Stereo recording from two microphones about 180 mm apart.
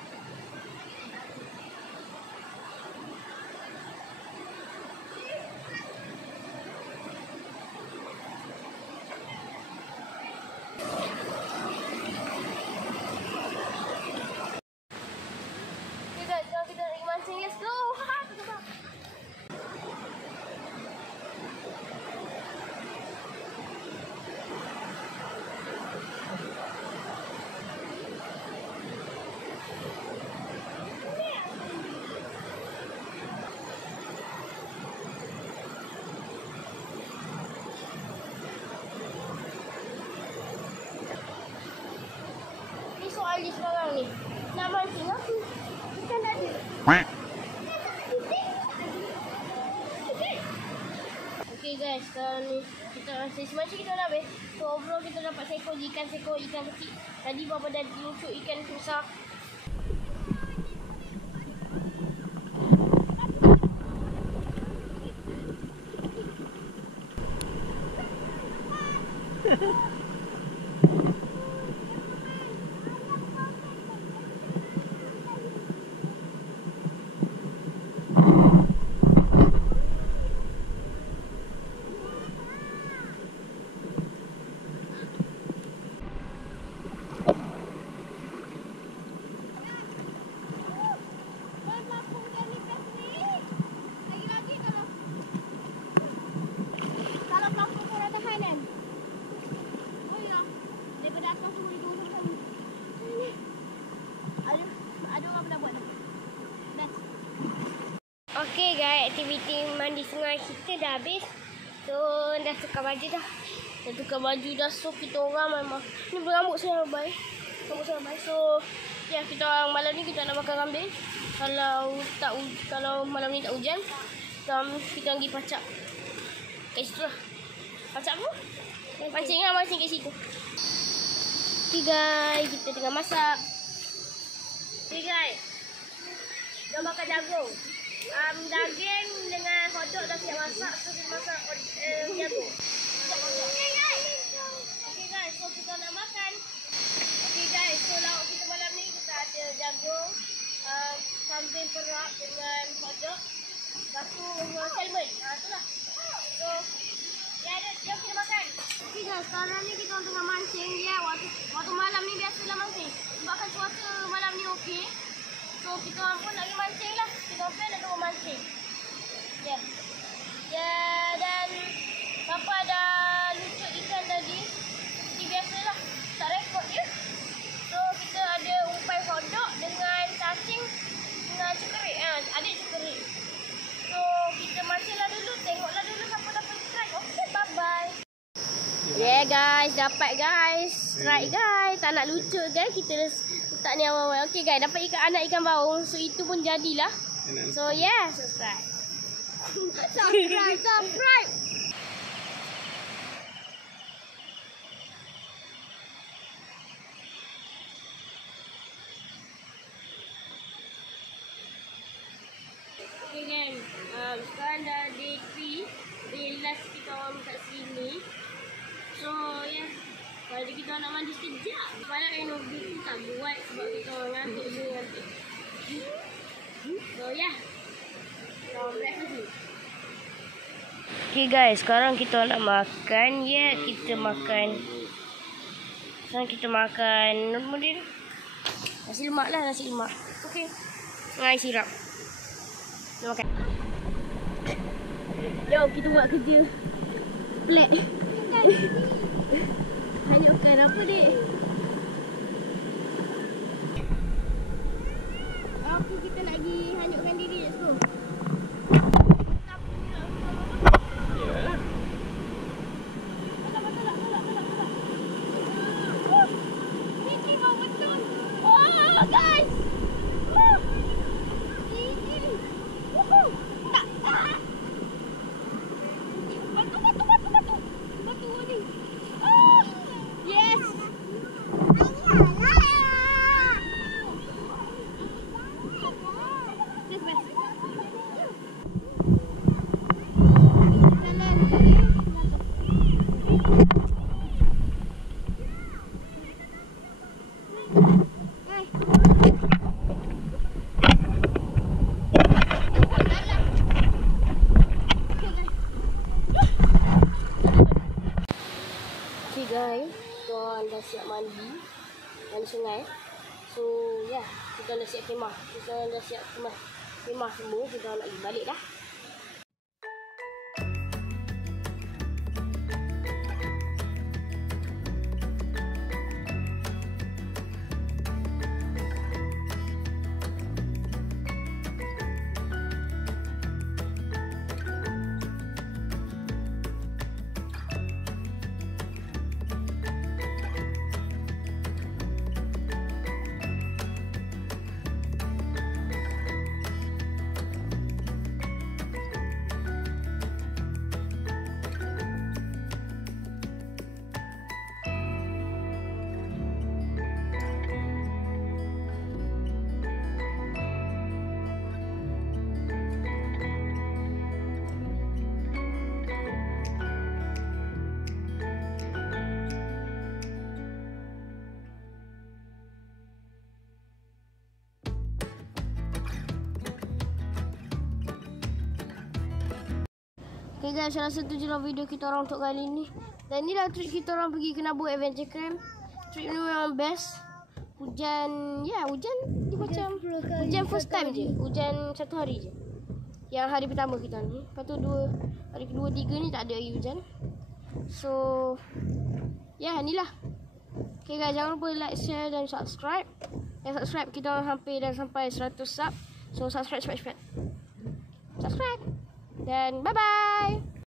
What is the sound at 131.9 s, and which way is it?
A child's voice, centre (ahead or behind).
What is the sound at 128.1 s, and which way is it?
Speech, 15° left (ahead or behind).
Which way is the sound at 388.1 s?
5° left (ahead or behind).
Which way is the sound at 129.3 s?
20° left (ahead or behind).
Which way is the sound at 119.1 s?
15° left (ahead or behind).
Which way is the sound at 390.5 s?
Centre (ahead or behind).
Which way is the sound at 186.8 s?
5° right (ahead or behind).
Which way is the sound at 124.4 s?
15° left (ahead or behind).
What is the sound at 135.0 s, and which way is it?
A child's voice, 5° right (ahead or behind).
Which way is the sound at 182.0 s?
5° right (ahead or behind).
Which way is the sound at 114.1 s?
25° left (ahead or behind).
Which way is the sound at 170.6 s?
Centre (ahead or behind).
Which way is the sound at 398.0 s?
Centre (ahead or behind).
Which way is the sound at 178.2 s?
5° right (ahead or behind).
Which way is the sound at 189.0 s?
10° left (ahead or behind).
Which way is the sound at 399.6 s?
Centre (ahead or behind).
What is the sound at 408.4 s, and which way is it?
A woman's voice, centre (ahead or behind).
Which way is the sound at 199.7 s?
70° left (ahead or behind).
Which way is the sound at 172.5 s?
5° right (ahead or behind).